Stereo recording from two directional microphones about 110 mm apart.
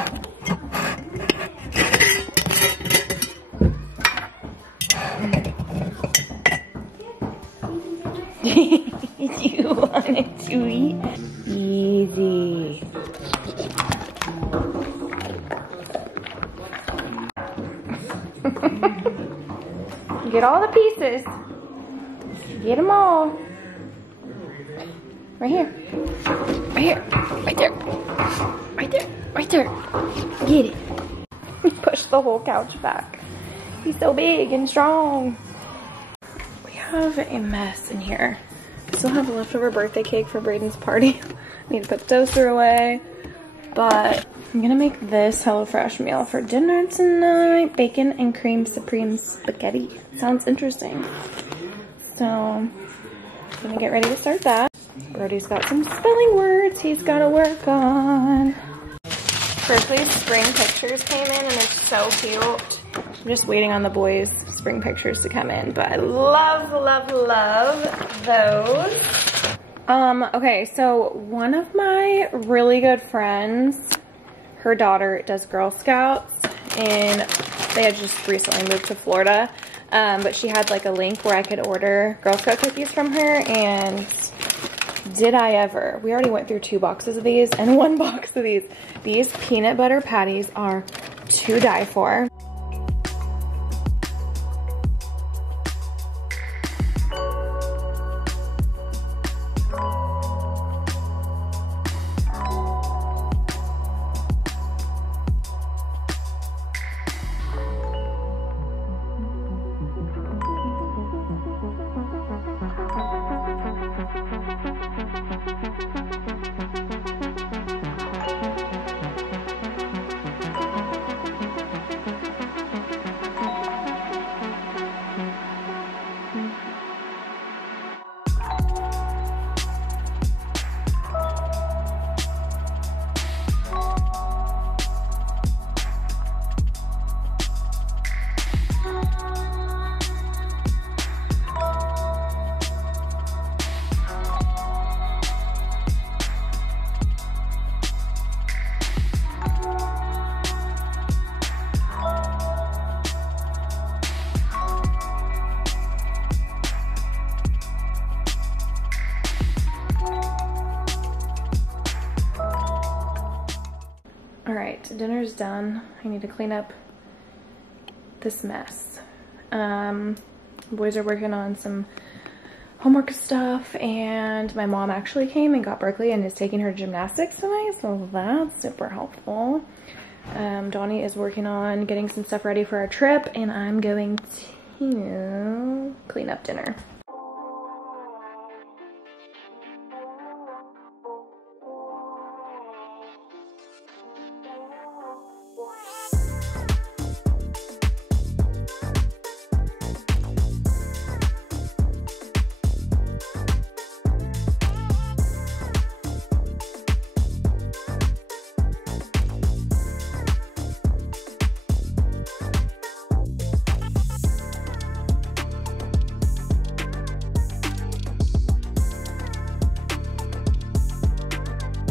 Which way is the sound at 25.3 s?
15° right (ahead or behind).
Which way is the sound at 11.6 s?
15° right (ahead or behind).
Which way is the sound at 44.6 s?
15° right (ahead or behind).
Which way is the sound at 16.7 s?
15° left (ahead or behind).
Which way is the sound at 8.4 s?
15° right (ahead or behind).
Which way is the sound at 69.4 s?
15° right (ahead or behind).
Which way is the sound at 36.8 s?
15° right (ahead or behind).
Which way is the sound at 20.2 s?
15° right (ahead or behind).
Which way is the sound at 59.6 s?
15° right (ahead or behind).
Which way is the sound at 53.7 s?
20° right (ahead or behind).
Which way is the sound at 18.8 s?
10° right (ahead or behind).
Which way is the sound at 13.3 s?
10° right (ahead or behind).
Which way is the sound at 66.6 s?
15° right (ahead or behind).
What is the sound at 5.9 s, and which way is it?
Cutlery, 5° right (ahead or behind).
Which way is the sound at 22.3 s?
15° right (ahead or behind).